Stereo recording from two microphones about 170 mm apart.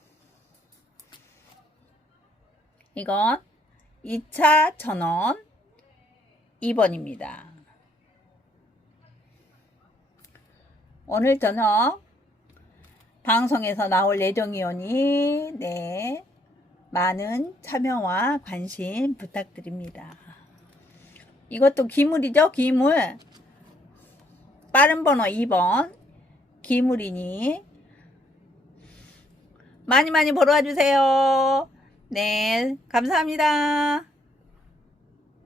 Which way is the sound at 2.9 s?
10° left (ahead or behind).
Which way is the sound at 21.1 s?
10° left (ahead or behind).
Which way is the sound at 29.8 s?
Centre (ahead or behind).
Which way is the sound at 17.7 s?
20° left (ahead or behind).